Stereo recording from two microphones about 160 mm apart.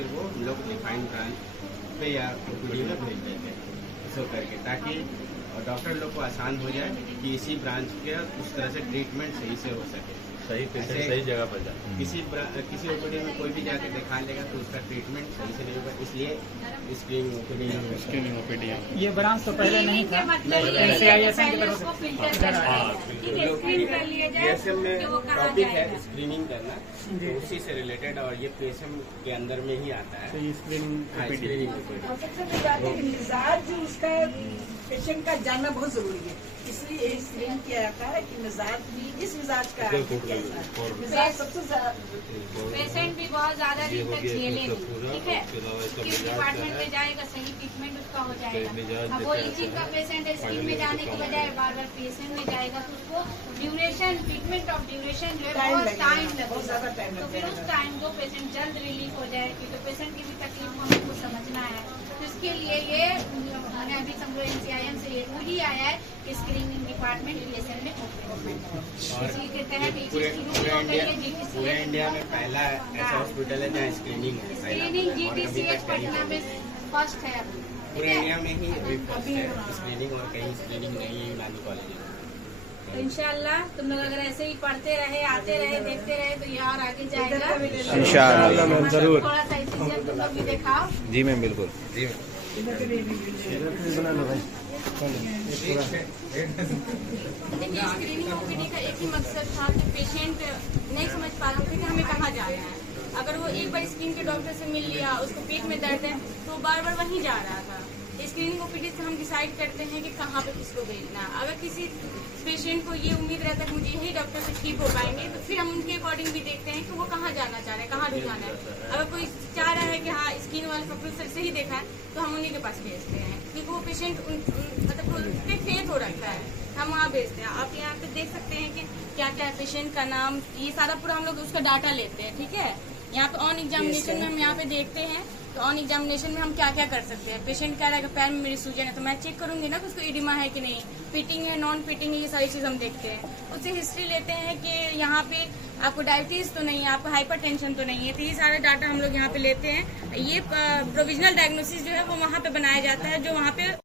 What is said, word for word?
वो हम लोग डिफाइन ब्रांच पे या ओपीडी में भेज देते हैं इसको करके, ताकि डॉक्टर लोग को आसान हो जाए कि इसी ब्रांच के उस तरह से ट्रीटमेंट सही से हो सके, सही पेशेंट सही जगह पर जाए। किसी किसी ओपीडी में कोई भी जाके दिखा लेगा तो उसका ट्रीटमेंट सही से नहीं होगा, इसलिए स्क्रीनिंग ओपीडी स्क्रीनिंग ओपीडी ये ब्रांच तो पहले नहीं था, पीएसएम में टॉपिक है स्क्रीनिंग करना, तो उसी से रिलेटेड और ये पीएसएम के अंदर में ही आता है स्क्रीनिंग स्क्रीनिंग मिजाज उसका पेशेंट का जानना बहुत जरूरी है, इसलिए स्क्रीन किया जाता है कि मिजाज भी इस मिजाज का मिजाज सबसे पेशेंट भी बहुत ज्यादा दिन तक झेले नहीं, ठीक है, किस डिपार्टमेंट में जाएगा सही ट्रीटमेंट उसका हो जाएगा। अब वो लीचिंग का पेशेंट है, स्किन में जाने के बजाय बार बार पेशेंट में जाएगा तो उसको ड्यूरेशन ट्रीटमेंट ऑफ ड्यूरेशन जो है बहुत टाइम लगेगा, तो फिर उस टाइम को पेशेंट जल्द रिलीफ हो जाए, क्योंकि पेशेंट की भी तकलीफ को हमको समझना है। तो इसके लिए ये मैंने अभी समझो एनसीआईएम से ये ही आया है कि स्क्रीनिंग डिपार्टमेंट पीएसएम में इसी के तहत पूरे इंडिया में पहला ऐसा हॉस्पिटल है जहाँ स्क्रीनिंग है, स्क्रीनिंग जीटीसीएच पटना में फर्स्ट है अभी पूरे इंडिया में ही अभी फर्स्ट है स्क्रीनिंग, और कहीं स्क्रीनिंग नहीं है यूनानी कॉलेज में। तो इंशाल्लाह तुम लोग अगर ऐसे ही पढ़ते रहे, आते रहे, देखते रहे तो ये और आगे जाएगा इंशाल्लाह मैम, जरूर। थोड़ा सा चीजें तुम लोग भी दिखाओ। जी मैम बिल्कुल जी देखिए स्क्रीनिंग ओपीडी का एक ही मकसद था कि पेशेंट नहीं समझ पा रहा था कि हमें कहाँ जाना है, अगर वो एक बार स्किन के डॉक्टर से मिल लिया, उसको पेट में दर्द है तो बार बार वहीं जा रहा था। स्क्रीनिंग ओपीडी से हम डिसाइड करते हैं कि कहाँ पे किसको भेजना। अगर किसी पेशेंट को ये उम्मीद रहता है कि मुझे यही डॉक्टर से ठीक हो पाएंगे तो फिर हम उनके अकॉर्डिंग भी देखते हैं कि वो कहाँ जाना चाह रहे हैं, कहाँ रुझाना है। अगर कोई चाह रहा है कि हाँ स्किन वाले प्रोफेसर से ही देखा है तो हम उन्हीं के पास भेजते हैं, क्योंकि वो पेशेंट मतलब उन पे फेथ हो रखता है, हम वहाँ भेजते हैं। आप यहाँ पे देख सकते हैं कि क्या क्या है, पेशेंट का नाम, ये सारा पूरा हम लोग उसका डाटा लेते हैं, ठीक है। यहाँ पे ऑन एग्जामिनेशन में हम यहाँ पे देखते हैं तो ऑन एग्जामिनेशन में हम क्या क्या कर सकते हैं। पेशेंट कह रहा है कि पैर में मेरी सूजन है तो मैं चेक करूंगी ना कि उसको इडिमा है कि नहीं, फिटिंग है नॉन फिटिंग है, ये सारी चीज हम देखते हैं। उससे हिस्ट्री लेते हैं कि यहाँ पे आपको डायबिटीज तो नहीं है, आपको हाइपरटेंशन तो नहीं है, तो ये सारे डाटा हम लोग यहाँ पे लेते हैं। ये प्रोविजनल डायग्नोसिस जो है वो वहाँ पे बनाया जाता है, जो वहाँ पे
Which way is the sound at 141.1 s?
20° left (ahead or behind).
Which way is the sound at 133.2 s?
30° left (ahead or behind).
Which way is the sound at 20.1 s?
25° left (ahead or behind).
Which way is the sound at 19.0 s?
25° left (ahead or behind).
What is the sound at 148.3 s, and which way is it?
A woman's voice, 90° left.